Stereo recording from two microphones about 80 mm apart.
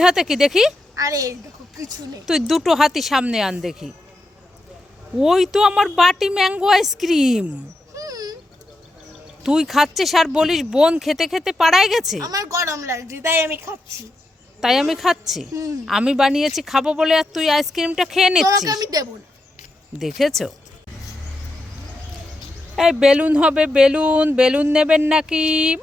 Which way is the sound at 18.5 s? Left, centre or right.
Right.